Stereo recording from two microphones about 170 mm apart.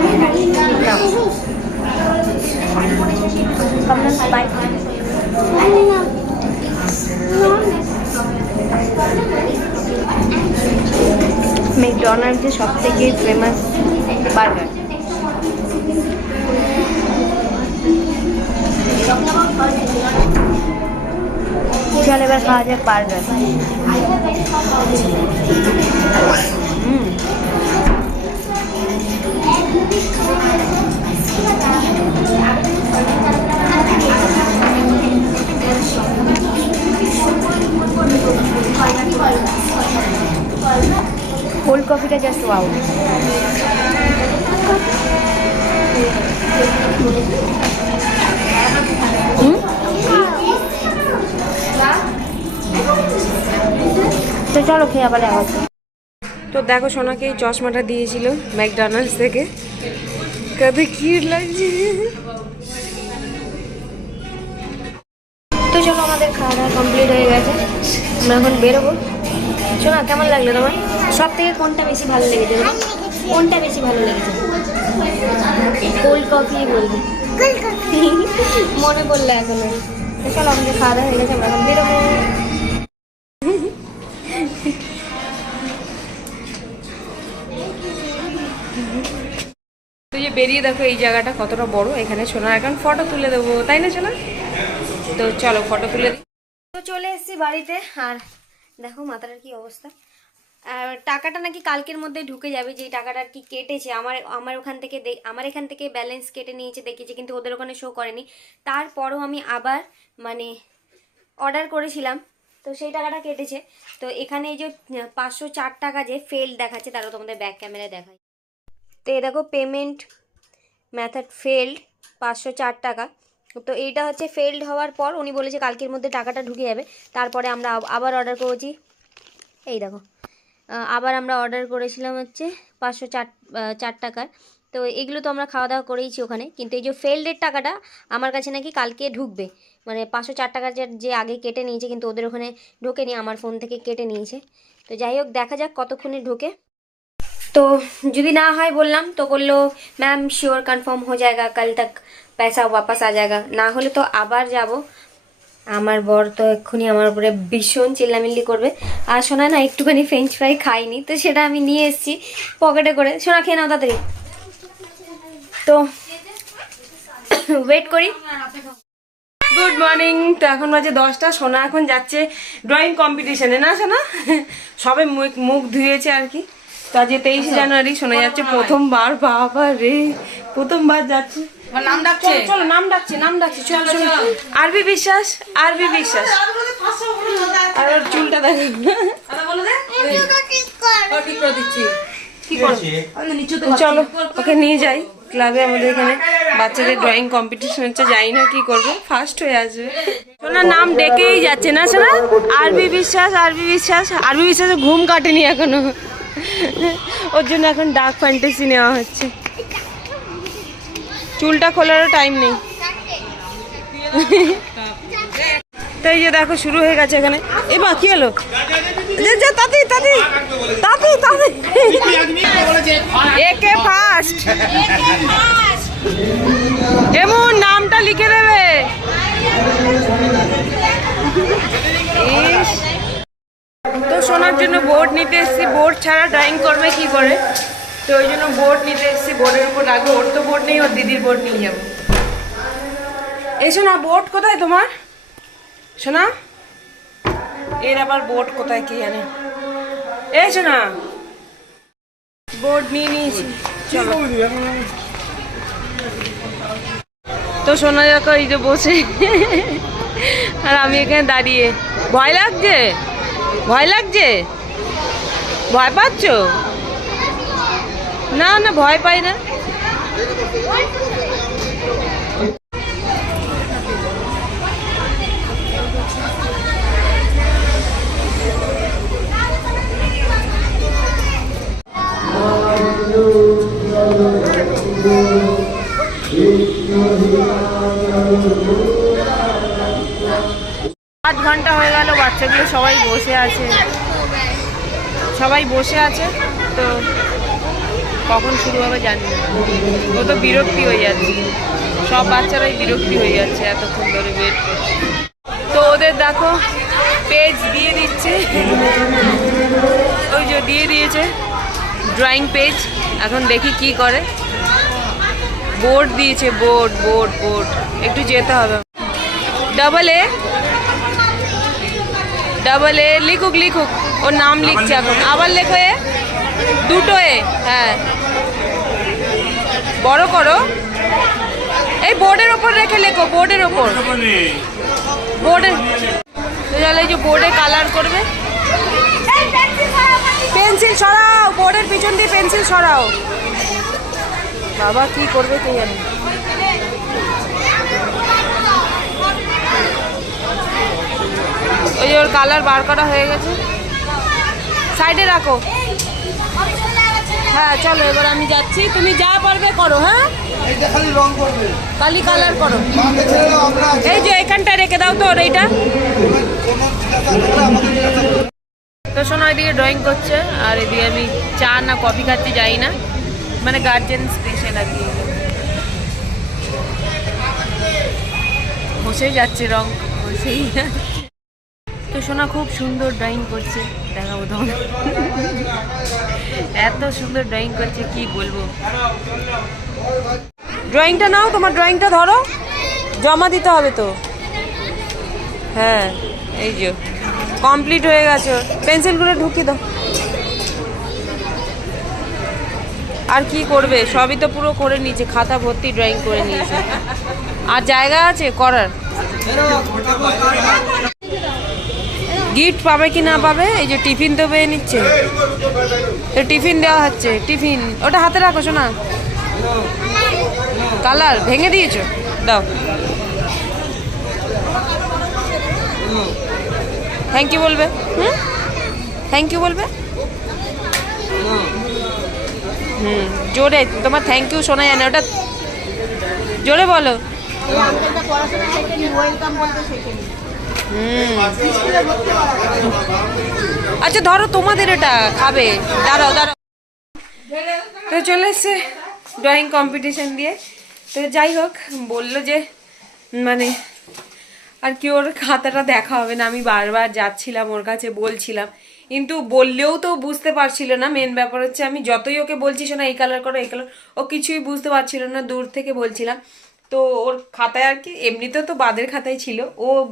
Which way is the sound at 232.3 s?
5° right (ahead or behind).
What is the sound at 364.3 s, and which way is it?
A woman's voice, 5° right (ahead or behind).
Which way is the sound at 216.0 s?
5° left (ahead or behind).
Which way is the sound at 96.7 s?
Centre (ahead or behind).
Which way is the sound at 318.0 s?
5° right (ahead or behind).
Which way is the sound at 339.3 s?
10° left (ahead or behind).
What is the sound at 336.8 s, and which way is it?
Speech, 5° right (ahead or behind).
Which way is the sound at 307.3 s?
10° right (ahead or behind).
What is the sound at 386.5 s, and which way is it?
Speech, centre (ahead or behind).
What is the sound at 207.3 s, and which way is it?
Speech, 10° left (ahead or behind).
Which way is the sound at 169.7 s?
5° right (ahead or behind).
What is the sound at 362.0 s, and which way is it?
Speech, 25° right (ahead or behind).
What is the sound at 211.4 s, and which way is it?
A woman's voice, centre (ahead or behind).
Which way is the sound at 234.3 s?
Centre (ahead or behind).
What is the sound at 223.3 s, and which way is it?
Speech, centre (ahead or behind).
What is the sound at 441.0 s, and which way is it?
Speech, centre (ahead or behind).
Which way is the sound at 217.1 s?
25° left (ahead or behind).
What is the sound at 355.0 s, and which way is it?
Speech, 10° right (ahead or behind).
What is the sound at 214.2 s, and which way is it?
Speech, 5° right (ahead or behind).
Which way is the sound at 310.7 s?
5° right (ahead or behind).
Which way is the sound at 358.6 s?
40° right (ahead or behind).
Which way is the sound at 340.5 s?
15° right (ahead or behind).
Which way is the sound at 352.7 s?
5° right (ahead or behind).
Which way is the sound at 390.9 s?
5° left (ahead or behind).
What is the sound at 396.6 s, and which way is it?
Speech, centre (ahead or behind).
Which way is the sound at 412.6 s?
5° left (ahead or behind).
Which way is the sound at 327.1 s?
Centre (ahead or behind).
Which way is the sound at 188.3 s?
35° right (ahead or behind).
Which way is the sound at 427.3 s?
Centre (ahead or behind).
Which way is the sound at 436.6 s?
Centre (ahead or behind).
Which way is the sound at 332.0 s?
Centre (ahead or behind).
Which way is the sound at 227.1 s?
5° left (ahead or behind).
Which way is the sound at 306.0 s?
5° right (ahead or behind).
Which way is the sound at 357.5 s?
15° right (ahead or behind).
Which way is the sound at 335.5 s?
5° right (ahead or behind).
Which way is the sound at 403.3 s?
5° left (ahead or behind).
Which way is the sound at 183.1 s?
25° right (ahead or behind).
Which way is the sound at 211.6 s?
Centre (ahead or behind).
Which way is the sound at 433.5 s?
Centre (ahead or behind).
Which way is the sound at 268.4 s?
5° left (ahead or behind).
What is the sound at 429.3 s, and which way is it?
Speech, centre (ahead or behind).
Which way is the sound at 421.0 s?
10° right (ahead or behind).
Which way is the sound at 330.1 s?
5° right (ahead or behind).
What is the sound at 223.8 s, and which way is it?
Speech, 15° left (ahead or behind).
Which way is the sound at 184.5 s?
5° right (ahead or behind).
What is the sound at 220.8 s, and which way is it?
A woman's voice, 20° left (ahead or behind).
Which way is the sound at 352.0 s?
Centre (ahead or behind).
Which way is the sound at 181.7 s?
25° left (ahead or behind).